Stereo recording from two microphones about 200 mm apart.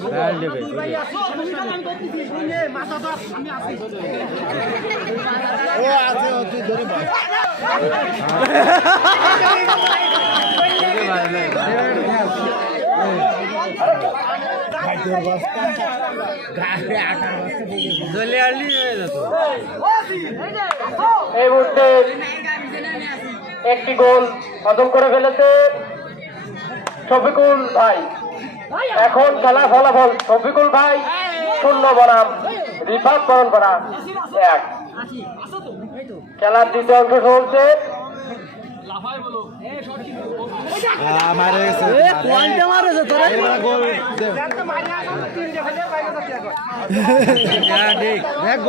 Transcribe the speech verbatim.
এই মুহূর্তে একটি গোল হজম করে ফেলেছে শফিকুল ভাই। এখন খেলা ফলাফল শফিকুল ভাই শূন্য বনাম রিফাত পরম্পরা এক। খেলার দ্বিতীয় অংশ চলছে।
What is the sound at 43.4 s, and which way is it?
Speech, 30° left (ahead or behind).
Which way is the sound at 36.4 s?
15° left (ahead or behind).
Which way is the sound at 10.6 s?
50° right (ahead or behind).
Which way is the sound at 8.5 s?
10° right (ahead or behind).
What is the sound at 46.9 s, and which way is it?
A man's voice, 40° right (ahead or behind).